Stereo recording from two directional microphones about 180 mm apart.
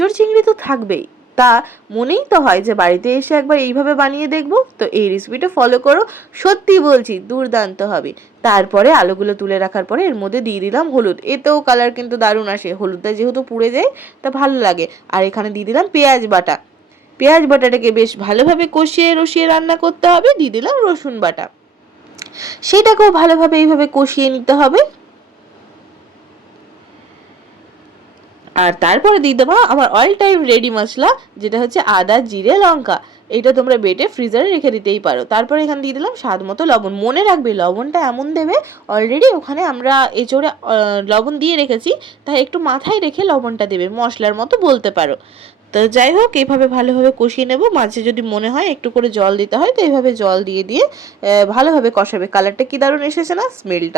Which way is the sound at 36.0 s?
20° right (ahead or behind).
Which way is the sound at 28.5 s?
40° right (ahead or behind).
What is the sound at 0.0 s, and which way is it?
A woman's voice, 5° right (ahead or behind).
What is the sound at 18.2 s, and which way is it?
A woman's voice, 35° right (ahead or behind).